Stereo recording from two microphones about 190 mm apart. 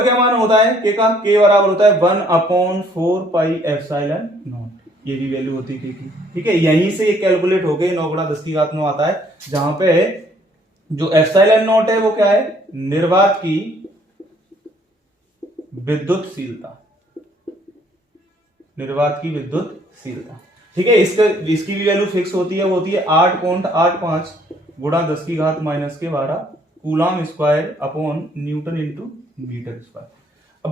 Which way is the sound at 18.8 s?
10° right (ahead or behind).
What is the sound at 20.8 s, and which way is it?
Speech, 20° right (ahead or behind).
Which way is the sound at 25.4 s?
15° right (ahead or behind).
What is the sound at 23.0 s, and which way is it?
Speech, 15° right (ahead or behind).